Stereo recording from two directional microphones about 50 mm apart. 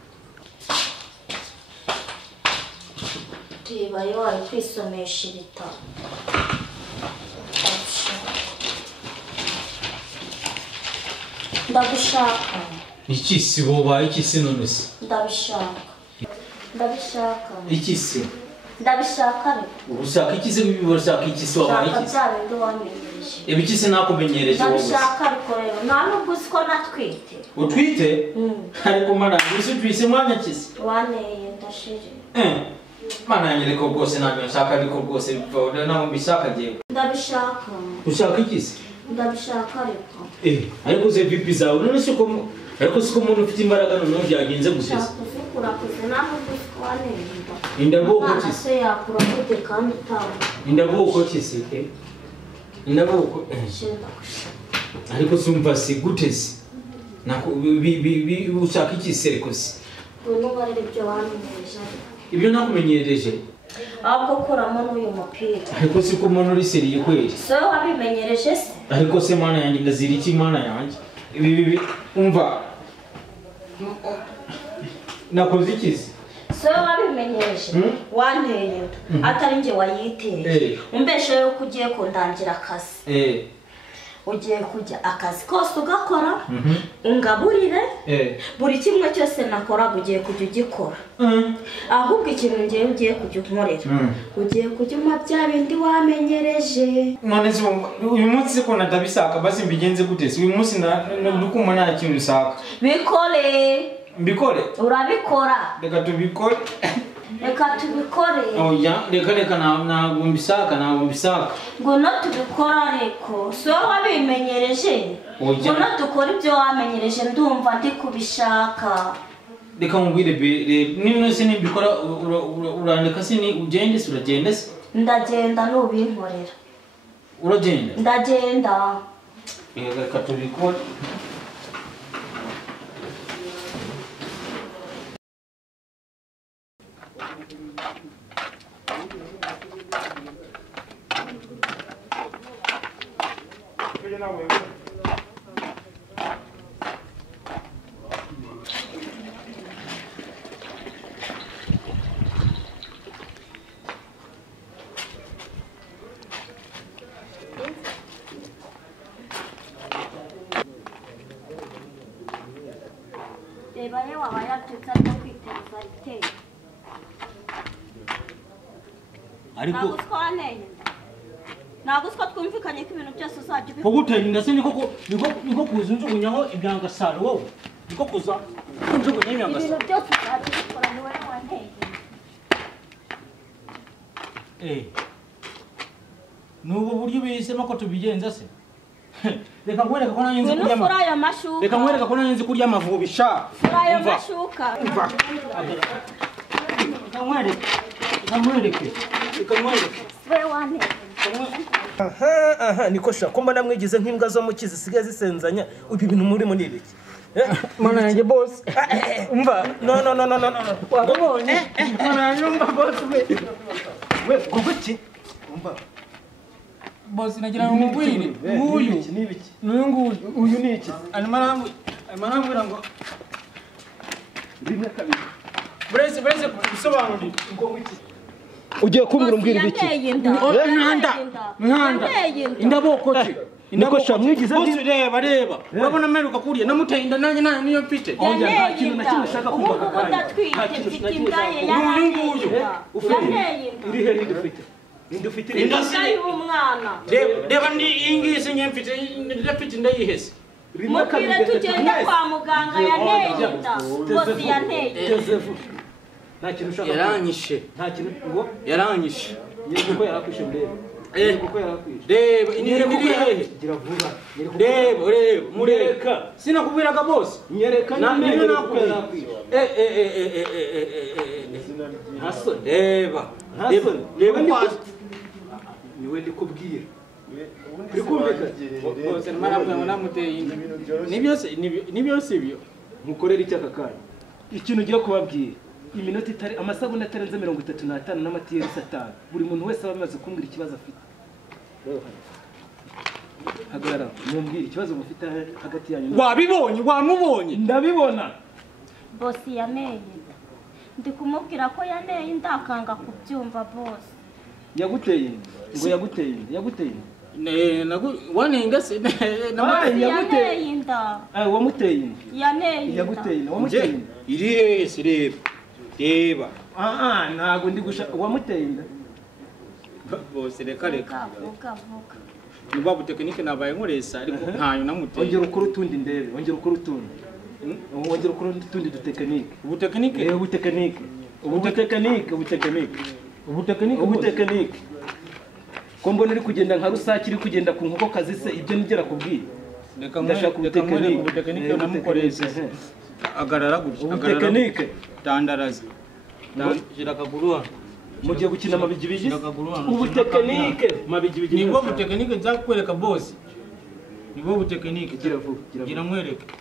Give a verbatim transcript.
reba yo ari kwisomesha ibitabo ndagushaka iki si boba iki si none se ndabishaka ndabishaka iki si ndabishaka ushaka iki se bibi urashaka iki se wabaye iki cyane ndo wamenyereje ibiki se nakumenyereje wowe ndabishaka ariko rero nta nubwo siko natwite utwite ariko mana bise twise mwanya kisi waneye ndashije eh mana nyereko bwose ntabyo nshaka ariko bwose bipfa naho mbishaka giye ndabishaka ushaka iki se ndabishaka ariko eh ariko ze bibi zawe none se ko ariko siko umuntu ufite imbaraga none byagenze gusesa kurakuze naho kwaneye indaboko kisi se yakura kute kandi tawo indaboko kisi ke indaboko ariko sumva si gutesi nako bi ushaka iki sereko si uno barere byo wamenyereje ibyo nakumenyereje ahubwo koramo n'uyu mupira ariko siko umuntu uri seriye kweli so wabimenyereje se ariko se mana yanjye ndazira iki mana yanjye ibi bibi umva nakoze iki se so wabimenyereje wanteye atari nje wayiteye umbeshe yo kugiye kundangira akazi eh ugiye kujya akazi kose ugakora ungaburire buri kimwe cyose nakora ugiye kujya ugikora ahubwo ikintu ngiye ugiye kujya unkorera ugiye kujya umpa bya bindi wamenyereje none se uyu munsi ko ndabishaka basi mbigenze gute se uyu munsi ndukuma nta kintu usaka bikore mbikore urabikora reka tubikore reka tubikore oya reka reka na mbishaka na mbishaka ngo no tubikora ariko so wabimenyereje ngo no dukora ibyo wamenyereje ndumva ndi kubishaka reka ngwire be nimwe se nimbikora urandeka se ni ugende se uragenda se ndagenda nubinkorera uragenda ndagenda reka tubikore Reba yewe abayatutsa no kwiteza iteye ariko naguswaneye naguswa twumvikanye ko ibintu byose uzajya ubikora kuguteye ndase niko niko niko kuzunjugunyaho ibyanga saro wowe niko kuza kunjugunya ibyanga saro ibintu byose uzajya ubikora ni wewe wanteye Eh. Nubu buryo bisema ko tubigenza se. Reka nkwereka ko nanyenze kurya ama. Fura ya mashuka. Reka nkwereka ko nanyenze kurya amavubi sha. Fura ya mashuka. Umva. Kamwereke. Kamwereke. Kamwereke. Wewe wane. Aha aha nikosha ko mbana mwigize nk'imbwa zo mu kizi sigaye zisenzanya ubi bintu muri muri iki. Mana yanjye boss. Umva. No no no no no. Wabonye? Mana yumva boss we. We kuki? Umva. Boss nagira ngo mugwire. Nguyu. Ni biki? Nguyu. Uyu ni iki? Ani marambu. Marambu ngo. Rimwe kabiri. Brese brese kusobanura ngo iki? Ugiye kumbura umbwira ibiki? Nkanda. Nkanda. Indaboko ki? Niko shamwigize bose reba reba. Urabona meruka kuriye namuteye inda nanye nayo niyo mfite. Onja nta kintu na kimwe shaka kuvuga kandi. Uyu nguyu. Ufite. Iri heri ndufite. Ndufite. Indasi umwana. Reba ndi ingise nyemfite ndafite ndayihese. Mukire tugenda kwa muganga yanteye inda. Bose yanteye. Joseph. Nta kintu shaka. Yaranyishe. Nta kintu ngo yaranyishe. Yego yarakwishe mbere. Eh kuko yarakwishe. Reba inire hehe. Gira vuba. Reba reba mureka. Sina kubwiraga boss. Nyereka nane nakwera. Eh eh eh eh eh eh. Haso reba. Haso reba kwa niwe ndikubwira. Rikumveka. Bose marabwa namuteye inda. Ni byose ni byose byo. Mukorera icyaka kanyu. Ikintu giye kubabwira. Iminota itari amasabune atarenze mirongo itatu n'atanu n'amatiyeri satanu buri muntu wese abamaze kumbwira ikibazo afite hagarara mumbwira ikibazo mufite hagati yanyu wabibonye wamubonye ndabibona boss yaneye ndi kumubwira ko yaneye ndakanga kubyumva boss yaguteye ngo yaguteye yaguteye ne nagu wanenga se namuteye yaguteye inda eh wamuteye yaneye yaguteye wamuteye iri yese reba Eba. Ah ah ntago ndi gusha wamuteye inda. Bose reka reka. Vuga vuga. Nibabu technique nabaye nkoresa ariko ntayo namuteye. Ongera ukuru tundi ndebe, ongera ukuru tundi. Ongera ukuru tundi du technique. Ubu technique? Eh ubu technique. Ubu technique, ubu technique. Ubu technique, ubu technique. Kombo niri kugenda nka rusaki iri kugenda ku nkoko kazise ibyo nigera kubwira. Reka ndashaka ubu technique, ubu technique namukorese. Agarara gutya agarara technique tandaraza ngira kagurua mugiye gukina mabigi bigi ubu technique mabigi bigi nibo bu technique nza kwereka boss nibo bu technique gira vuba gira mwereke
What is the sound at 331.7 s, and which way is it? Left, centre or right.
Speech, left.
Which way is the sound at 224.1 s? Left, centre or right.
Centre.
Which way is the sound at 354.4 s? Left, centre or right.
Centre.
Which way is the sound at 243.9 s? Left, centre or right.
Centre.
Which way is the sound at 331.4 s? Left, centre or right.
Centre.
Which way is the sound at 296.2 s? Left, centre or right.
Centre.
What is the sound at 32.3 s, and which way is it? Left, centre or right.
A woman's voice, centre.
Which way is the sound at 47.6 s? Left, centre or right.
Centre.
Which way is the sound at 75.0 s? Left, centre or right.
Centre.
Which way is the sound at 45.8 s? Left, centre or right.
Centre.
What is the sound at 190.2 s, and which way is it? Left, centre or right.
Speech, centre.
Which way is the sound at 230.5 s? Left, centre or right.
Centre.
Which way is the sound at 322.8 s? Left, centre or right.
Centre.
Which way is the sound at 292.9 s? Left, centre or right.
Centre.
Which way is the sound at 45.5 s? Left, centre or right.
Centre.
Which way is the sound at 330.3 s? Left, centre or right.
Left.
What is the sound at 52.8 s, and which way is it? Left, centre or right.
Speech, centre.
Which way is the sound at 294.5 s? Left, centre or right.
Centre.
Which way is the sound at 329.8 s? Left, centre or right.
Centre.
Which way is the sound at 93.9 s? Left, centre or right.
Centre.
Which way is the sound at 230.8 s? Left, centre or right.
Centre.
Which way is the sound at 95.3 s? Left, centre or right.
Centre.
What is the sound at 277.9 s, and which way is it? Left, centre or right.
A man's voice, centre.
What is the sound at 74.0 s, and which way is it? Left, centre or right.
Music, centre.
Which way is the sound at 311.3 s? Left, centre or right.
Centre.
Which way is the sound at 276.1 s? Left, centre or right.
Centre.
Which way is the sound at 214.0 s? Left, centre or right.
Centre.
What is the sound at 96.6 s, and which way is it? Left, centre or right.
Speech, centre.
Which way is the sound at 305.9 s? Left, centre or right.
Centre.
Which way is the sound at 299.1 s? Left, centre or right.
Centre.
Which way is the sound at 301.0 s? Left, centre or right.
Centre.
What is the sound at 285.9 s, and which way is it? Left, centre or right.
A man's voice, centre.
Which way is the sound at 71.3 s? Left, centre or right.
Centre.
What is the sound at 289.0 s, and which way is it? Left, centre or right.
A man's voice, left.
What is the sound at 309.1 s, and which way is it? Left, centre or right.
A woman's voice, centre.